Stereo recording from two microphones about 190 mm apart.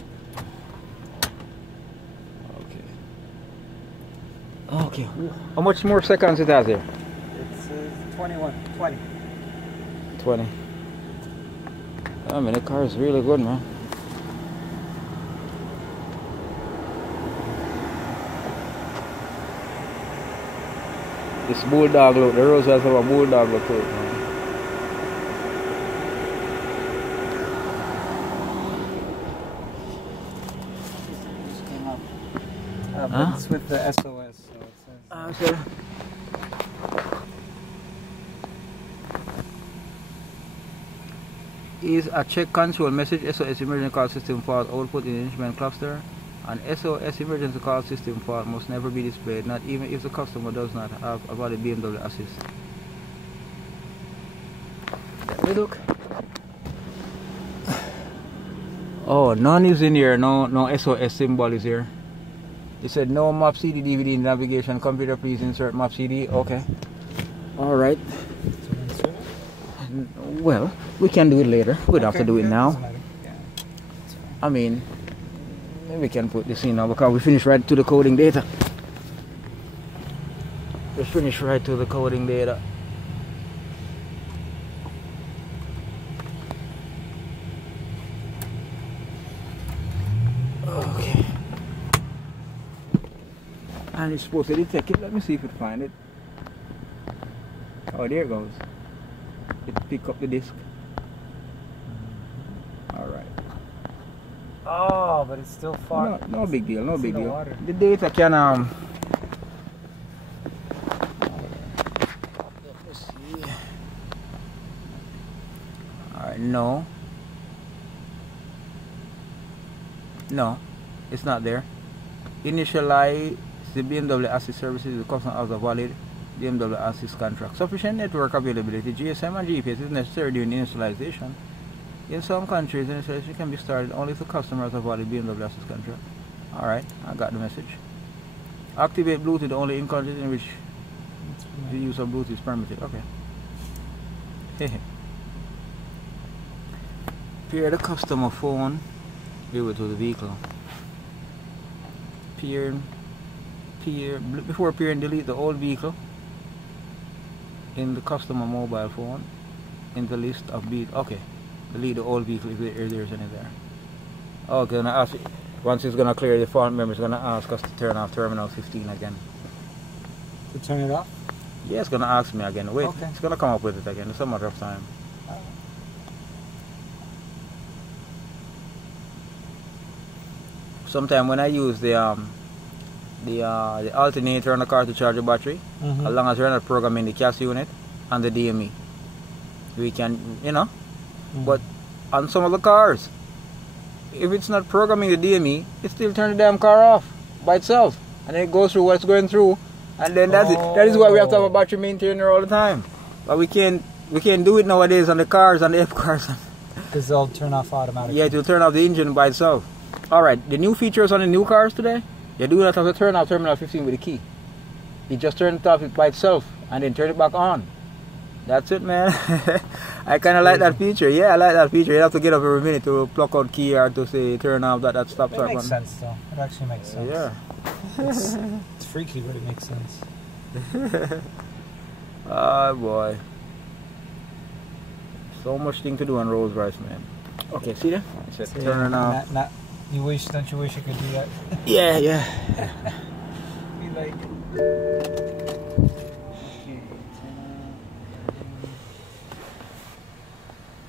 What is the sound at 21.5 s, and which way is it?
Speech, 5° left (ahead or behind).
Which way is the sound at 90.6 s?
10° left (ahead or behind).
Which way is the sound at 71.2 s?
35° left (ahead or behind).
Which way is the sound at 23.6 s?
Centre (ahead or behind).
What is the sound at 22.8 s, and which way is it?
Speech, 10° left (ahead or behind).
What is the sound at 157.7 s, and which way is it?
Speech, 10° right (ahead or behind).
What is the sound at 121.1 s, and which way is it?
Speech, 15° right (ahead or behind).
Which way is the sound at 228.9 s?
20° left (ahead or behind).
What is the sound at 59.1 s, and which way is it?
Speech, 10° right (ahead or behind).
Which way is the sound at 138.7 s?
15° right (ahead or behind).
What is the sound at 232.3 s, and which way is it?
Speech, 10° right (ahead or behind).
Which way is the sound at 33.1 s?
5° left (ahead or behind).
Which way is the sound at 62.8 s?
20° right (ahead or behind).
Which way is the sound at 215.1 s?
5° right (ahead or behind).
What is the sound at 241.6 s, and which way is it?
Speech, 5° right (ahead or behind).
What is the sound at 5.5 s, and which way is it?
Speech, 10° right (ahead or behind).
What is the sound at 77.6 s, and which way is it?
Speech, 5° left (ahead or behind).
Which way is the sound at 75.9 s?
5° left (ahead or behind).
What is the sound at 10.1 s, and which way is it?
Vehicle, 15° left (ahead or behind).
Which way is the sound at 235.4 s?
10° right (ahead or behind).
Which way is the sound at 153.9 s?
10° right (ahead or behind).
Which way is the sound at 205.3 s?
10° right (ahead or behind).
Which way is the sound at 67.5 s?
25° left (ahead or behind).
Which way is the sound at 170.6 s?
25° left (ahead or behind).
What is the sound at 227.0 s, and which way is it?
Speech, 10° right (ahead or behind).